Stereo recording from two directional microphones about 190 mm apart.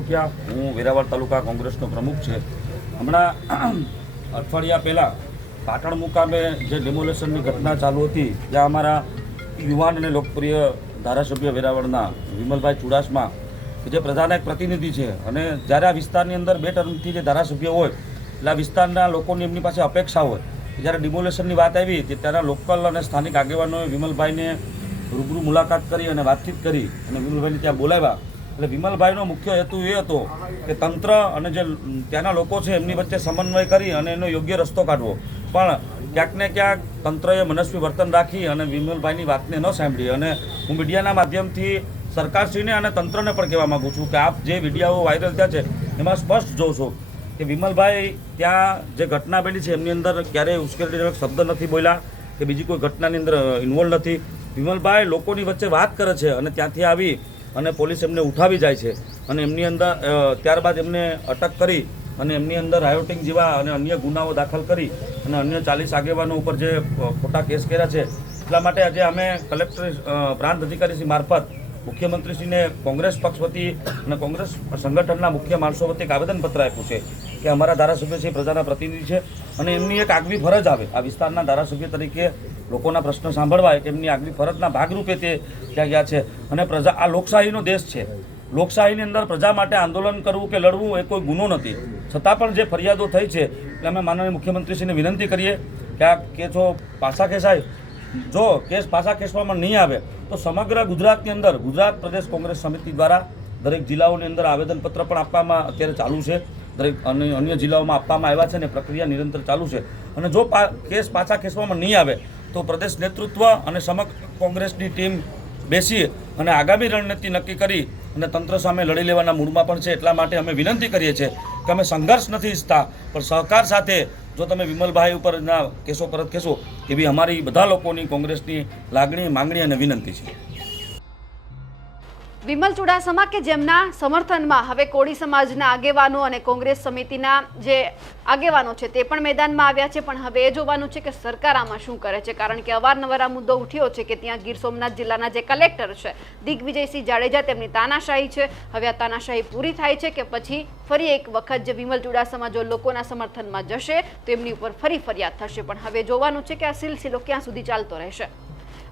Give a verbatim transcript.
હું વેરાવળ તાલુકા કોંગ્રેસનો પ્રમુખ છે. હમણાં અઠવાડિયા પહેલાં પાટણ મુકામે જે ડેમોલેશનની ઘટના ચાલુ હતી, જ્યાં અમારા યુવાન અને લોકપ્રિય ધારાસભ્ય વેરાવળના વિમલભાઈ ચુડાસમા કે જે પ્રજાના એક પ્રતિનિધિ છે, અને જ્યારે આ વિસ્તારની અંદર બે ટર્મથી જે ધારાસભ્ય હોય એટલે આ વિસ્તારના લોકોની એમની પાસે અપેક્ષા હોય. જ્યારે ડિમોલેશનની વાત આવી ત્યારે લોકલ અને સ્થાનિક આગેવાનોએ વિમલભાઈને રૂબરૂ મુલાકાત કરી અને વાતચીત કરી અને વિમલભાઈને ત્યાં બોલાવ્યા. એટલે વિમલભાઈનો મુખ્ય હેતુ એ હતો કે તંત્ર અને જે ત્યાંના લોકો છે એમની વચ્ચે સમન્વય કરી અને એનો યોગ્ય રસ્તો કાઢવો. પણ ક્યાંક ને ક્યાંક તંત્રએ મનસ્વી વર્તન રાખી અને વિમલભાઈની વાતને ન સાંભળી. અને હું મીડિયાના માધ્યમથી સરકારશ્રીને અને તંત્રને પણ કહેવા માગું છું કે આપ જે વિડીયો વાયરલ થયા છે એમાં સ્પષ્ટ જોશો કે વિમલભાઈ ત્યાં જે ઘટના બની છે એમની અંદર ક્યારેય ઉશ્કેરણીજનક શબ્દ નથી બોલ્યા કે બીજી કોઈ ઘટનાની અંદર ઇન્વોલ્વ નથી. વિમલભાઈ લોકોની વચ્ચે વાત કરે છે અને ત્યાંથી આવી અને પોલીસ એમને ઉઠાવી જાય છે અને એમની અંદર ત્યારબાદ એમને અટક કરી અને એમની અંદર રાયોટિંગ જેવા અને અન્ય ગુનાઓ દાખલ કરી અને અન્ય ચાલીસ આગેવાનો ઉપર જે ખોટા કેસ કર્યા છે. એટલા માટે આજે અમે કલેક્ટર પ્રાંત અધિકારીશ્રી મારફત મુખ્યમંત્રીશ્રીને કોંગ્રેસ પક્ષ વતી અને કોંગ્રેસ સંગઠનના મુખ્ય માણસો વતી એક આવેદનપત્ર આપ્યું છે કે અમારા ધારાસભ્ય છે પ્રજાના પ્રતિનિધિ છે અને એમની એક આગવી ફરજ આવે આ વિસ્તારના ધારાસભ્ય તરીકે લોકોના પ્રશ્ન સાંભળવા કે એમની આગવી ફરજના ભાગરૂપે તે ત્યાં ગયા છે. અને પ્રજા આ લોકશાહીનો દેશ છે. લોકશાહીની અંદર પ્રજા માટે આંદોલન કરવું કે લડવું એ કોઈ ગુનો નથી. છતાં પણ જે ફરિયાદો થઈ છે એટલે અમે માનનીય મુખ્યમંત્રીશ્રીને વિનંતી કરીએ કે આ કેસો પાછા ખેંચાય. જો કેસ પાછા ખેંચવામાં નહીં આવે તો સમગ્ર ગુજરાતની અંદર ગુજરાત પ્રદેશ કોંગ્રેસ સમિતિ દ્વારા દરેક જિલ્લાઓની અંદર આવેદનપત્ર પણ આપવામાં અત્યારે ચાલુ છે. દરેક અને અન્ય જિલ્લાઓમાં આપવામાં આવ્યા છે અને પ્રક્રિયા નિરંતર ચાલુ છે. અને જો કેસ પાછા ખેંચવામાં નહીં આવે તો પ્રદેશ નેતૃત્વ અને સમગ્ર કોંગ્રેસની ટીમ બેસી અને આગામી રણનીતિ નક્કી કરી અને તંત્ર સામે લડી લેવાના મૂડમાં પણ છે. એટલા માટે અમે વિનંતી કરીએ છીએ કે અમે સંઘર્ષ નથી ઈચ્છતા, પણ સહકાર સાથે જો તમે વિમલભાઈ ઉપરના કેસો પરત ખેંચો એવી અમારી બધા લોકોની કોંગ્રેસની લાગણી, માંગણી અને વિનંતી છે. વિમલ ચુડાસમા કે જેમના સમર્થનમાં હવે કોળી સમાજના આગેવાનો અને કોંગ્રેસ સમિતિના જે આગેવાનો છે તે પણ મેદાનમાં આવ્યા છે. પણ હવે એ જોવાનું છે કે સરકાર આમાં શું કરે છે, કારણ કે અવારનવાર આ મુદ્દો ઉઠ્યો છે કે ત્યાં ગીર સોમનાથ જિલ્લાના જે કલેક્ટર છે દિગ્વિજયસિંહ જાડેજા તેમની તાનાશાહી છે. હવે આ તાનાશાહી પૂરી થાય છે કે પછી ફરી એક વખત જે વિમલ ચુડાસમા જો લોકોના સમર્થનમાં જશે તો એમની ઉપર ફરી ફરિયાદ થશે. પણ હવે જોવાનું છે કે આ સિલસિલો ક્યાં સુધી ચાલતો રહેશે.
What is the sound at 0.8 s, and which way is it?
A man's voice, 5° left (ahead or behind).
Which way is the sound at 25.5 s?
10° left (ahead or behind).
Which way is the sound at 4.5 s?
25° left (ahead or behind).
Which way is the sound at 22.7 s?
Centre (ahead or behind).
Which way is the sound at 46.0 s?
5° left (ahead or behind).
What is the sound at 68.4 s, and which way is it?
A man's voice, 10° left (ahead or behind).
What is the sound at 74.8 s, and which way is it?
A man's voice, 10° left (ahead or behind).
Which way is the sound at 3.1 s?
10° left (ahead or behind).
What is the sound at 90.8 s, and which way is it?
A man's voice, 10° left (ahead or behind).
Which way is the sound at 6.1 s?
5° left (ahead or behind).